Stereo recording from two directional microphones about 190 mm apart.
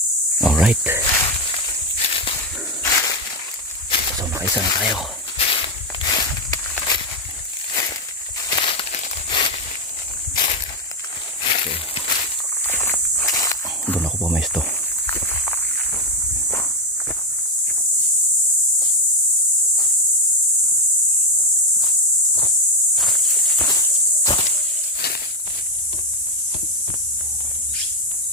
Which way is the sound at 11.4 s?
30° left (ahead or behind).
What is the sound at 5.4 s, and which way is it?
Walk, 30° left (ahead or behind).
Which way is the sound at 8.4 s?
25° left (ahead or behind).